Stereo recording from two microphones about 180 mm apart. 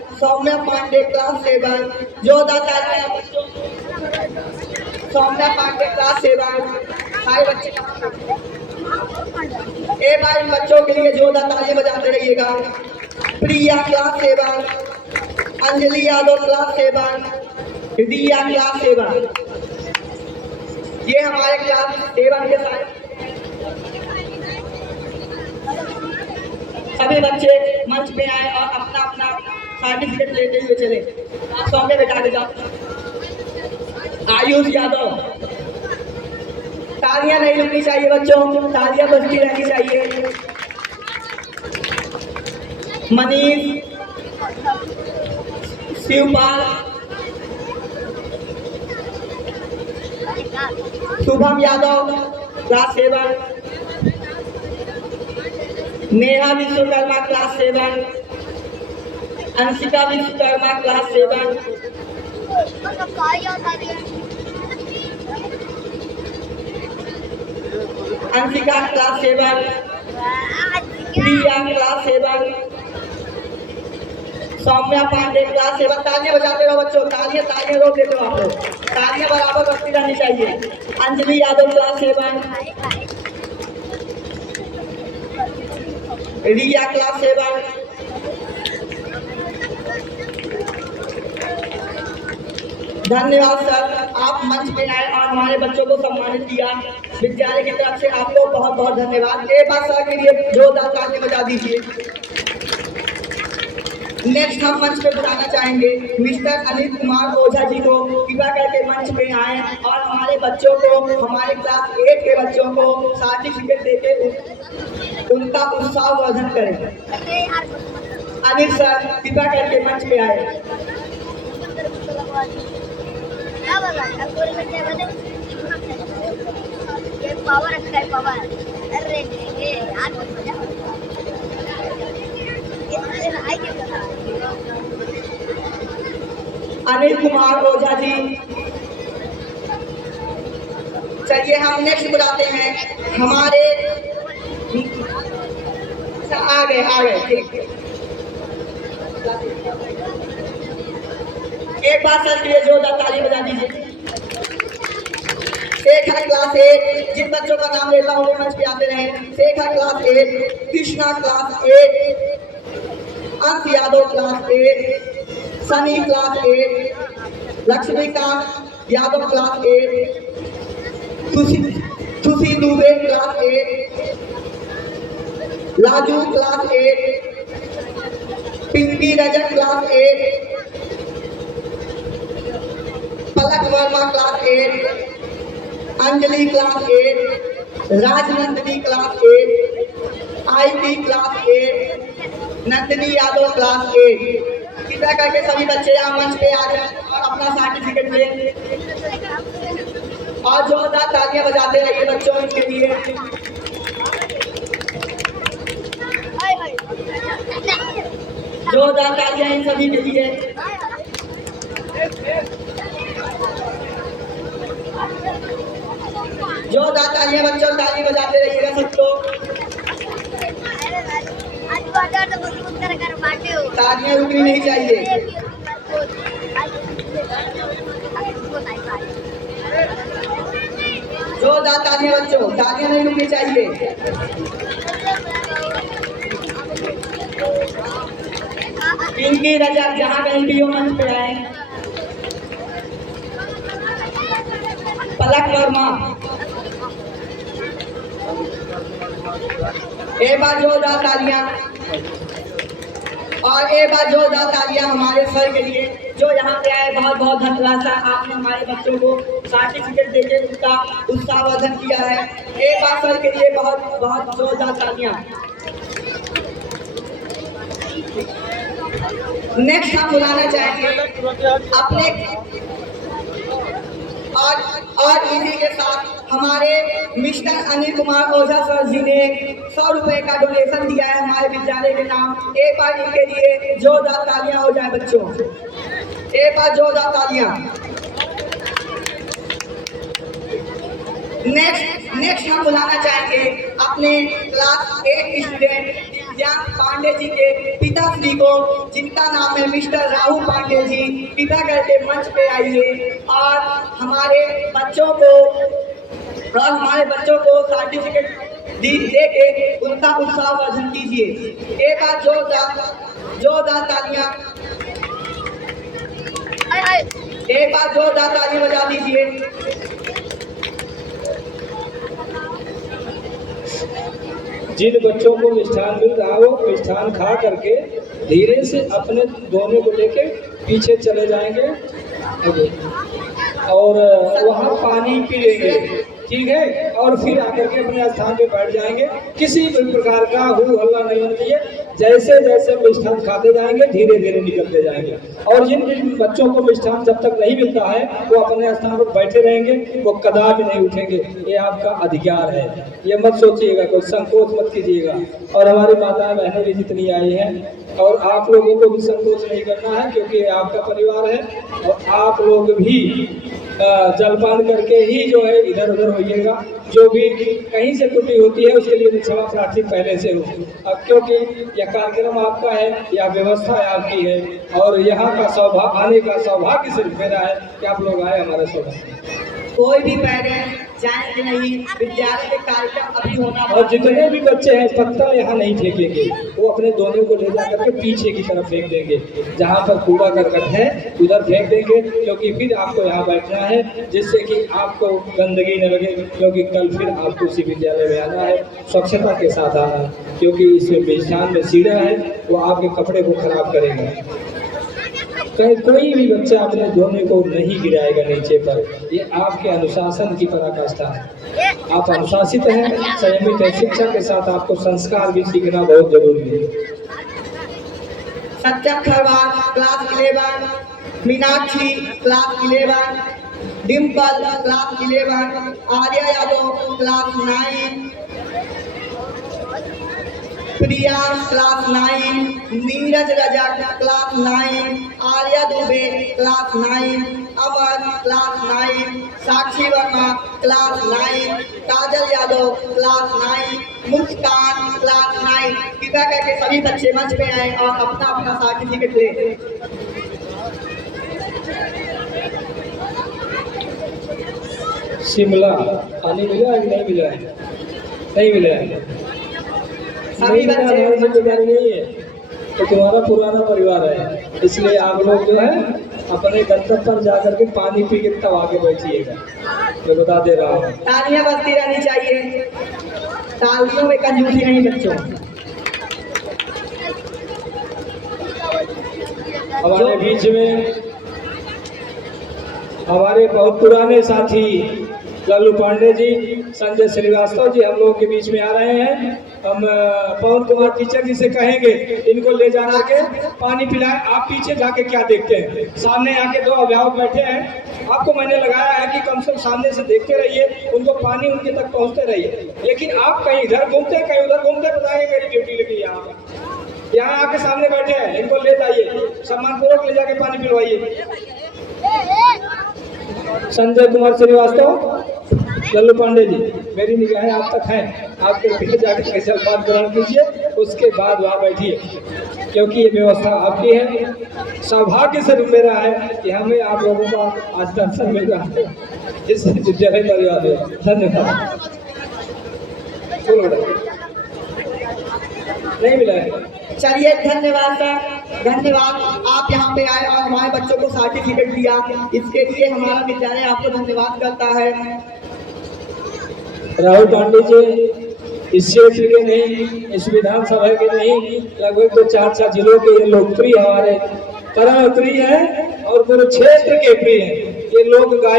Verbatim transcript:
Saumya Pandey class seven, जोरदार तालियां। Saumya Pandey class seven, हाय बच्चे। एक बार बच्चों के लिए जोरदार तालियां बजाते रहिएगा। प्रिया class seven, Anjali Yadav class seven, रिया क्लास सेवन। ये हमारे क्लास सेवन के साथ सभी बच्चे मंच पे आए और अपना अपना सर्टिफिकेट लेते हुए चले। सौम्य बैठा के जाओ। आयुष यादव, तालियां नहीं रुकनी चाहिए बच्चों, तालियां बजती रहनी चाहिए। Manish, Shivpal, Shubham Yadav class seven, Neha Vishwakarma class seven, Anshika Vishwakarma class seven, Anshika class seven, प्रिया class seven, Saumya Pandey class seven. तालियां बजाते रहो बच्चों, तालियां तालियां रोक देते हो आप लोग, तालियां बराबर बजती रहनी चाहिए। अंजलि यादव क्लास सेवन, रिया क्लास सेवन, धन्यवाद सर, आप मंच पे आए और हमारे बच्चों को सम्मानित किया। विद्यालय की तरफ से आपको बहुत बहुत धन्यवाद। एक बार सर के लिए जोरदार तालियां बजा दीजिए। नेक्स्ट हम मंच पे बुलाना चाहेंगे मिस्टर अनिल कुमार ओझा जी को। कृपया करके मंच पे आए और हमारे बच्चों को, हमारे क्लास एट के बच्चों को सर्टिफिकेट देके उन, उनका उत्साह वर्धन करें। अनिल सर कृपया करके मंच पे आए। पावर अच्छा है, पावर। अरे अनिल कुमार ओझा जी, चलिए हम नेक्स्ट बुलाते हैं हमारे। आ गए आ गए ठीक। एक बार सर के लिए जोरदार ताली बजा दीजिए। शेखर क्लास एट, जिन बच्चों का नाम लेता हूँ वो मंच पे आते रहे। Shekhar class eight, Krishna class eight, अंश Yadav class eight, Sunny class eight, Laxmikant Yadav class eight, sushi Dubey class eight, Laju class eight, Pinky Rajak class eight, Palak Verma class eight, Anjali class eight, Rajnandini class eight, IT class eight, Nandini Yadav class eight. कृपया करके सभी बच्चे यहाँ मंच पे आ जाएं और अपना सर्टिफिकेट लें और जोरदार तालियां बजाते रहिए बच्चों के लिए। जोरदार तालियां इन सभी के लिए। जोरदार तालियां बच्चों, ताली बजाते रहिएगा सब लोग। तालियां रुकनी नहीं चाहिए। जोरदार तालियां बच्चों, तालियां नहीं रुकनी चाहिए। पिंकी रजक जहाँ कहीं भी हो मंच पे आए। पलक वर्मा, एक बार जोरदार तालियां और एक बार जोरदार तालियां हमारे सर के लिए जो यहाँ पे आए। बहुत बहुत धन्यवाद सर, आपने हमारे बच्चों को सर्टिफिकेट देके उनका उत्साहवर्धन किया है। एक बार सर के लिए बहुत बहुत जोरदार तालियां। नेक्स्ट हम बुलाना चाहेंगे अपने और और इसी के साथ हमारे मिस्टर अनिल कुमार ओझा सर जी ने सौ रुपए का डोनेशन दिया है हमारे विद्यालय के नाम। एक बार इनके लिए जोरदार तालियां हो जाए बच्चों, एक बार जोरदार तालियां। नेक्स्ट नेक्स्ट हम बुलाना चाहेंगे अपने क्लास एट स्टूडेंट दिव्यांग पांडे जी के पिताश्री को, जिनका नाम है मिस्टर राहुल पांडे जी। कृपा करके मंच पे आइए और हमारे बच्चों को और हमारे बच्चों को सर्टिफिकेट दे के उनका उत्साह वर्धन कीजिए। एक बार जोरदार जोरदार तालियां एक बार जोरदार ताली बजा दीजिए। जिन बच्चों को मिष्ठान मिल रहा हो मिष्ठान खा करके धीरे से अपने दोनों को लेके पीछे चले जाएंगे और वहाँ पानी पी लेंगे, ठीक है, और फिर आकर के अपने स्थान पे बैठ जाएंगे। किसी भी प्रकार का हु हल्ला नहीं होना चाहिए। जैसे जैसे मिष्ठान खाते जाएंगे धीरे धीरे निकलते जाएंगे। और जिन जिन बच्चों को मिष्ठान जब तक नहीं मिलता है वो अपने स्थान पर बैठे रहेंगे, वो कदापि नहीं उठेंगे। ये आपका अधिकार है, ये मत सोचिएगा, कोई संकोच मत कीजिएगा। और हमारी माताएं बहनें भी जितनी आई हैं और आप लोगों को भी संकोच नहीं करना है, क्योंकि ये आपका परिवार है और आप लोग भी जलपान करके ही जो है इधर उधर होइएगा। जो भी कहीं से त्रुटि होती है उसके लिए क्षमा प्रार्थी पहले से हो, अब क्योंकि यह कार्यक्रम आपका है, यह व्यवस्था आपकी है और यहाँ का सौभाग्य आने का सौभाग्य सिर्फ मेरा है कि आप लोग आए हमारे सौभाग्य। कोई भी पेरेंट्स जाएंगे नहीं, विद्यालय कार्यक्रम अभी होना। और जितने भी बच्चे हैं पत्थर यहाँ नहीं फेंकेंगे, वो अपने दोनों को ले जा करके पीछे की तरफ फेंक देंगे। जहाँ पर कूड़ा करकट है उधर फेंक देंगे, क्योंकि फिर आपको यहाँ बैठना है, जिससे कि आपको गंदगी न लगे, क्योंकि कल फिर आपको उसी विद्यालय में आना है, स्वच्छता के साथ आना है, क्योंकि इस मिष्ठान में सीढ़ा है वो आपके कपड़े को खराब करेगा। कहीं कोई भी बच्चा अपने धोने को नहीं गिराएगा नीचे पर। ये आपके अनुशासन की पराकाष्ठा है। आप अनुशासित हैं, संयमित हैं। शिक्षा के साथ आपको संस्कार भी सीखना बहुत जरूरी है। सत्यम Kharwal class eleven, Meenakshi class eleven, Dimple class eleven, Arya Yadav class nine, प्रिया class nine, Neeraj Rajak class nine, Arya Dubey class nine, अमर class nine, Sakshi Verma class nine, काजल यादव क्लास नाइन, मुस्कान क्लास नाइन। कृपया करके सभी बच्चे मंच पे आए और अपना अपना सर्टिफिकेट ले। शिमला पानी मिला है नहीं मिला है? नहीं मिला है। सभी बच्चे जिम्मेदारी नहीं है, तो तुम्हारा पुराना परिवार है, इसलिए आप लोग जो है अपने गंतव्य पर जाकर के पानी पी के तब आगे बैठिएगा। मैं बता दे रहा हूँ, तालियां बजती रहनी चाहिए, तालियों में कंजूसी नहीं बच्चों। हमारे बीच में हमारे बहुत पुराने साथी लल्लू पांडे जी, संजय श्रीवास्तव जी हम लोगों के बीच में आ रहे हैं। हम पवन कुमार टीचर जी से कहेंगे इनको ले जा करके पानी पिलाएं। आप पीछे जाके क्या देखते हैं? सामने आके दो अभिभावक बैठे हैं, आपको मैंने लगाया है कि कम से कम सामने से देखते रहिए, उनको पानी उनके तक पहुंचते रहिए। लेकिन आप कहीं इधर घूमते कहीं उधर घूमते, बताएंगे मेरी ड्यूटी लगी यहाँ यहाँ आके सामने बैठे हैं, इनको ले जाइए, सम्मानपूर्वक ले जाके पानी पिलवाइए। संजय कुमार श्रीवास्तव, लल्लू पांडे जी, मेरी निगाहें आप तक हैं, आपके पीछे जाकर जलपान ग्रहण कीजिए, उसके बाद वहाँ बैठिए, क्योंकि ये व्यवस्था आपकी है। सौभाग्य से मेरा है कि हमें आप लोगों का आज दर्शन मिल रहा है इस विद्यालय परिवार में। धन्यवाद। नहीं मिला है, चलिए धन्यवाद सर, धन्यवाद। आप यहाँ पे आए और हमारे बच्चों को सर्टिफिकेट दिया, इसके लिए हमारा विद्यालय आपको धन्यवाद करता है। राहुल पांडे जी इस क्षेत्र के नहीं, इस विधानसभा के नहीं, लगभग तो चार चार जिलों के ये लोकप्रिय हमारे परम प्रिय हैं और पूरे क्षेत्र के प्रिय हैं। ये लोग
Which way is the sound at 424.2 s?
50° left (ahead or behind).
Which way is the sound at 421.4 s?
50° left (ahead or behind).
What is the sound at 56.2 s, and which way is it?
Speech, 50° left (ahead or behind).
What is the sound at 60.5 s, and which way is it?
Speech, 50° left (ahead or behind).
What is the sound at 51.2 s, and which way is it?
Speech, 50° left (ahead or behind).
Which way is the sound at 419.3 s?
50° left (ahead or behind).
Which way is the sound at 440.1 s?
50° left (ahead or behind).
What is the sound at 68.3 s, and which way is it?
Speech, 50° left (ahead or behind).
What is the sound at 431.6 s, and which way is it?
A man's voice, 50° left (ahead or behind).